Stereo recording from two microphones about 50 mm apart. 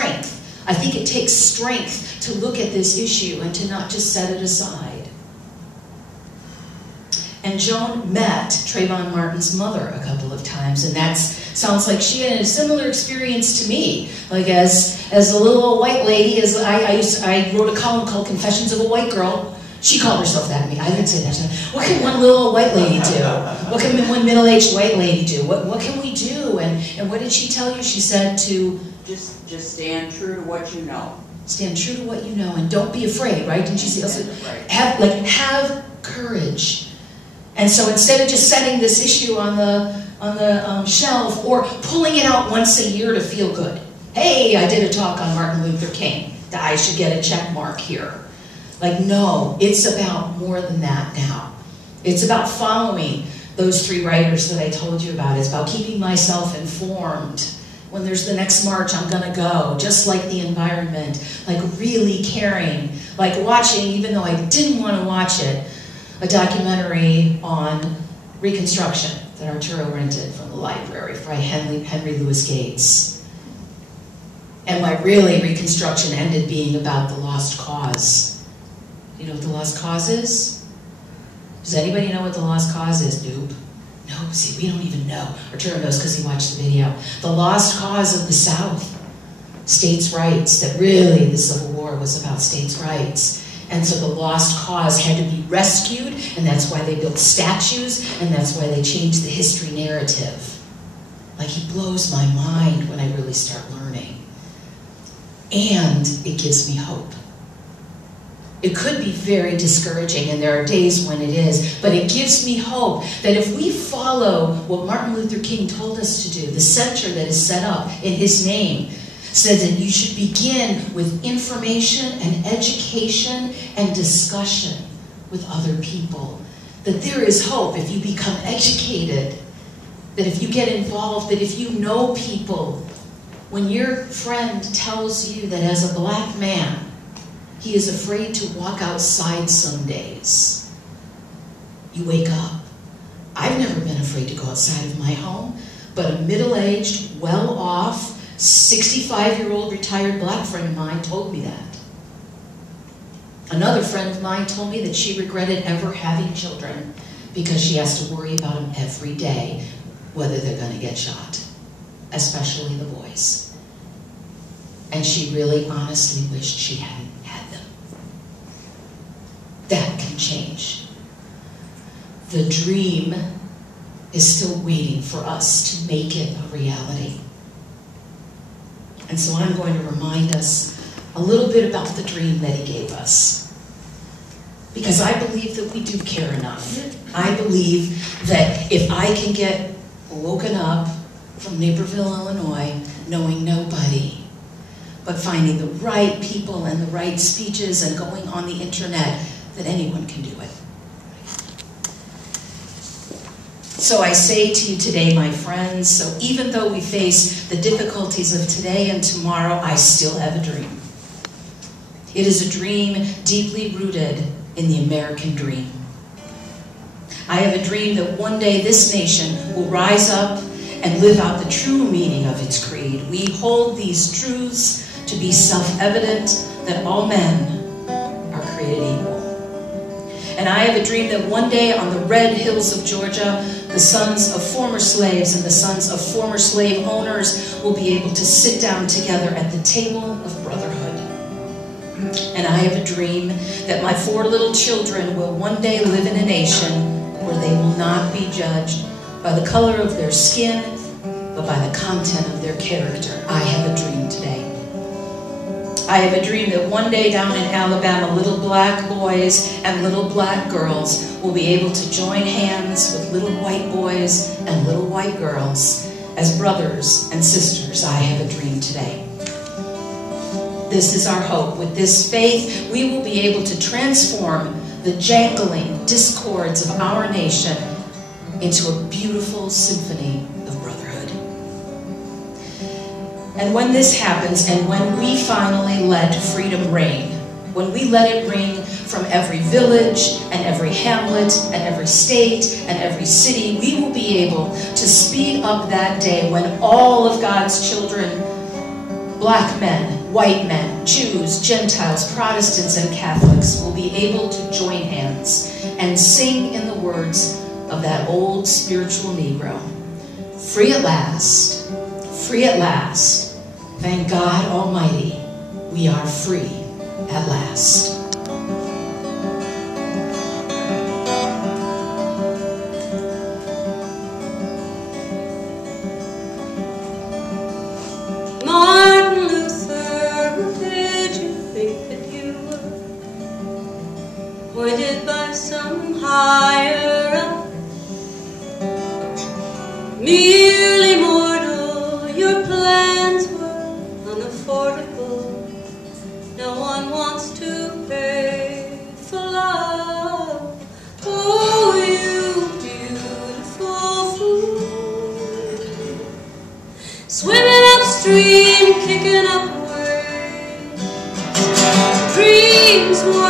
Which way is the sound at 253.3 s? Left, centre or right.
Centre.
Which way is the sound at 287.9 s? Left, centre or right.
Left.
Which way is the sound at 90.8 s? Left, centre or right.
Centre.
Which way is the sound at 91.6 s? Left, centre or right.
Centre.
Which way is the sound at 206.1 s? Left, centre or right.
Centre.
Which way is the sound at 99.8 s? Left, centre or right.
Centre.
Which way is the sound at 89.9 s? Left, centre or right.
Centre.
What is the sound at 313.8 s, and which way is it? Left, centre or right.
A woman's voice, centre.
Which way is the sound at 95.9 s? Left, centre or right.
Centre.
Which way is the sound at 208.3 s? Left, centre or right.
Centre.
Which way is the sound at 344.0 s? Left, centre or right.
Centre.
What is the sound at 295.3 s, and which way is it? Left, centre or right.
A woman's voice, centre.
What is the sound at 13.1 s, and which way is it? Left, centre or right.
A woman's voice, centre.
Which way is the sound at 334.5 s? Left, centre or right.
Centre.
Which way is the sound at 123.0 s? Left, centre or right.
Left.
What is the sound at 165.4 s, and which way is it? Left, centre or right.
A woman's voice, centre.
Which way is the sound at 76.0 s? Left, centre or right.
Left.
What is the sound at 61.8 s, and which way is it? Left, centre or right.
Speech, centre.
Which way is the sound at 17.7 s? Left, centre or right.
Centre.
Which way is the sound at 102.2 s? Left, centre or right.
Centre.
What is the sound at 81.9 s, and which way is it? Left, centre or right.
Speech, centre.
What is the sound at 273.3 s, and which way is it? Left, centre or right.
A woman's voice, centre.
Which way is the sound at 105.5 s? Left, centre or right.
Centre.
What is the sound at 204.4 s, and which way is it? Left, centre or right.
A woman's voice, centre.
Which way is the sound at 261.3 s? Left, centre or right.
Centre.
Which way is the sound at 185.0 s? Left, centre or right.
Centre.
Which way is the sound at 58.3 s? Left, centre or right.
Centre.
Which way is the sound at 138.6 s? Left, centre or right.
Centre.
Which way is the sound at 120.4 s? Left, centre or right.
Centre.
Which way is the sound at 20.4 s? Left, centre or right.
Centre.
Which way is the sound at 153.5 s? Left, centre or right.
Centre.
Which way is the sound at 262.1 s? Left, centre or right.
Centre.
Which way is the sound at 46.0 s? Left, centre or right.
Centre.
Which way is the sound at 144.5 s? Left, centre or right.
Centre.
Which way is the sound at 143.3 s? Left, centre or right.
Centre.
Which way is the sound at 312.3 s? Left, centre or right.
Centre.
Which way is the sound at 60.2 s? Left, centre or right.
Centre.